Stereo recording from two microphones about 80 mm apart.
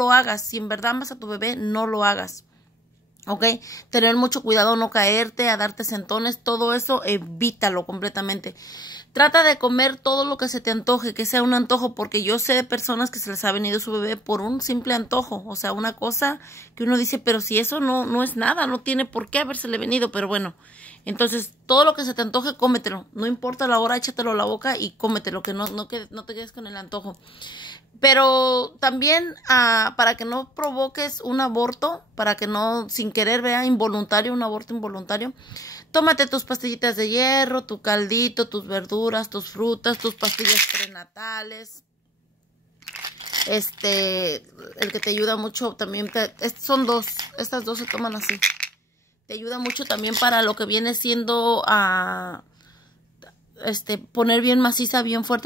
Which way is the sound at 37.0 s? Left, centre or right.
Left.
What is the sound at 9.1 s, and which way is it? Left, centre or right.
Speech, left.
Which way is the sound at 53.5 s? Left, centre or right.
Left.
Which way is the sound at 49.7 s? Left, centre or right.
Left.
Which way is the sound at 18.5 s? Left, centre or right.
Centre.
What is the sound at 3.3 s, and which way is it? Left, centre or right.
Speech, left.